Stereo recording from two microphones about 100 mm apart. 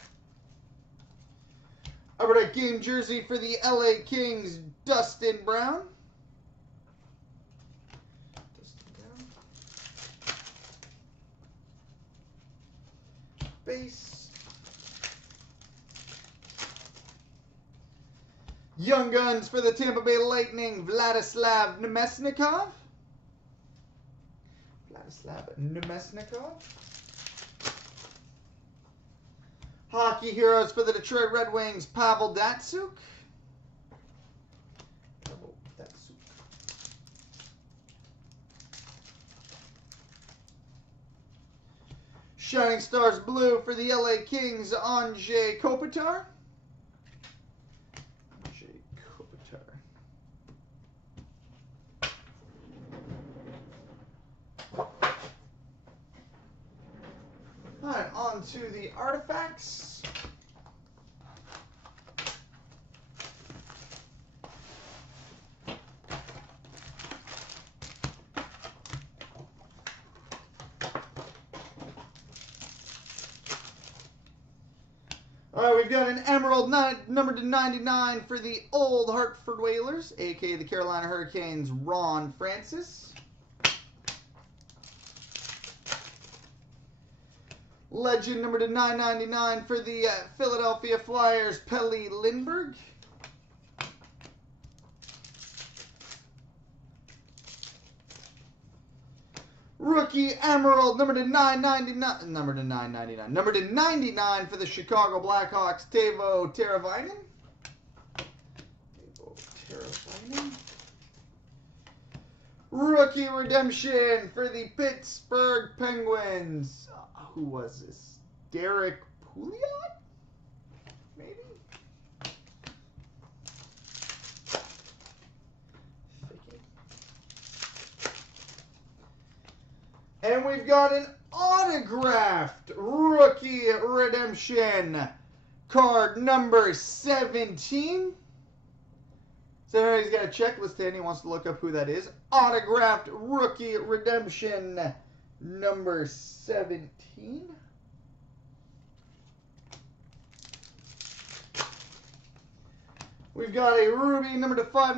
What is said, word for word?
Upper Deck game jersey for the L A Kings, Dustin Brown. Dustin Brown. Base. Young Guns for the Tampa Bay Lightning, Vladislav Namestnikov. Vladislav Namestnikov. Hockey Heroes for the Detroit Red Wings, Pavel Datsyuk. Pavel Datsyuk. Shining Stars Blue for the L A Kings, Anze Kopitar. Anze Kopitar. All right, on to the artifacts. All right, we've got an Emerald nine, number to ninety-nine for the Old Hartford Whalers, a k a the Carolina Hurricanes, Ron Francis. Legend number to nine ninety-nine for the uh, Philadelphia Flyers, Pelle Lindbergh. Rookie Emerald number to nine ninety-nine, number to nine ninety-nine, number to ninety-nine for the Chicago Blackhawks, Teuvo Teravainen. Teuvo Teravainen. Rookie Redemption for the Pittsburgh Penguins. Who was this? Derek Pouliot? Maybe? And we've got an autographed Rookie Redemption card number seventeen. So everybody's got a checklist and he wants to look up who that is. Autographed Rookie Redemption number seventeen. We've got a Ruby number to five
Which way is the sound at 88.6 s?
45° right (ahead or behind).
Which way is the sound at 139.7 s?
45° right (ahead or behind).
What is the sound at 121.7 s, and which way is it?
Typewriter, 15° right (ahead or behind).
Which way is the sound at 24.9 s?
35° right (ahead or behind).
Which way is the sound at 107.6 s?
10° right (ahead or behind).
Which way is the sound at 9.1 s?
20° right (ahead or behind).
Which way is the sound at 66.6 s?
20° right (ahead or behind).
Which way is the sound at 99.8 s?
35° right (ahead or behind).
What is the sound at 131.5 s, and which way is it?
Speech, 35° right (ahead or behind).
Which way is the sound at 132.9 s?
35° right (ahead or behind).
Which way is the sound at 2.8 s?
50° right (ahead or behind).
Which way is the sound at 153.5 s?
30° right (ahead or behind).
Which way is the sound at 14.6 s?
25° right (ahead or behind).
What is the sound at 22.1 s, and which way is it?
A woman's voice, 45° right (ahead or behind).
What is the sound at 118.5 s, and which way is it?
Speech, 45° right (ahead or behind).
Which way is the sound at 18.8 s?
30° right (ahead or behind).